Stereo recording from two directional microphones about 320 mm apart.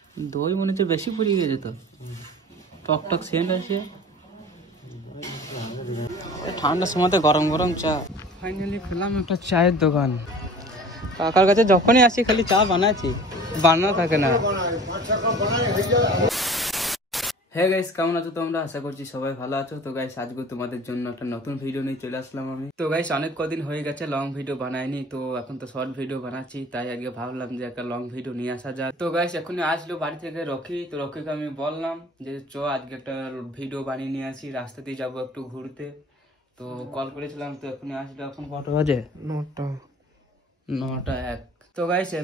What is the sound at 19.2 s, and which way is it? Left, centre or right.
Speech, centre.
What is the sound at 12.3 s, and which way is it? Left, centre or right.
Speech, right.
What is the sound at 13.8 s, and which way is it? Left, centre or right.
Speech, right.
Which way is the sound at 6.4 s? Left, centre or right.
Centre.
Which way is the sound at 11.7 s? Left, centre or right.
Right.